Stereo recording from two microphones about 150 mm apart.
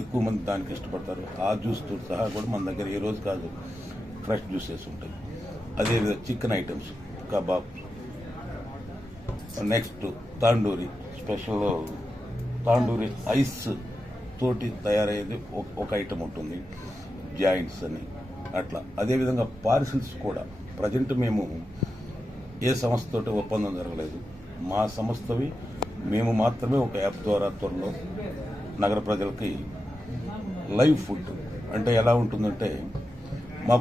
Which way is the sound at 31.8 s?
20° right (ahead or behind).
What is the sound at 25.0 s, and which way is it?
Speech, 15° right (ahead or behind).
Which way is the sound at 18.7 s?
20° right (ahead or behind).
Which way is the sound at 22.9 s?
10° right (ahead or behind).